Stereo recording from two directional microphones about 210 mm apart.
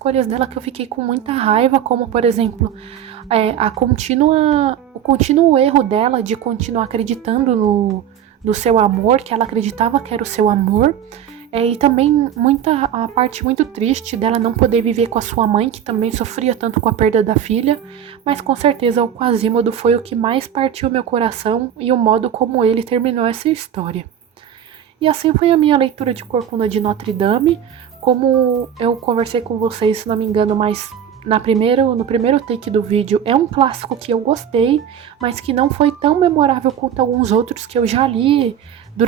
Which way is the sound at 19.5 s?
30° right (ahead or behind).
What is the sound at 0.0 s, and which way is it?
Speech, 30° right (ahead or behind).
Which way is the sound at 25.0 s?
25° right (ahead or behind).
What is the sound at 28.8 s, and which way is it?
Speech, 30° right (ahead or behind).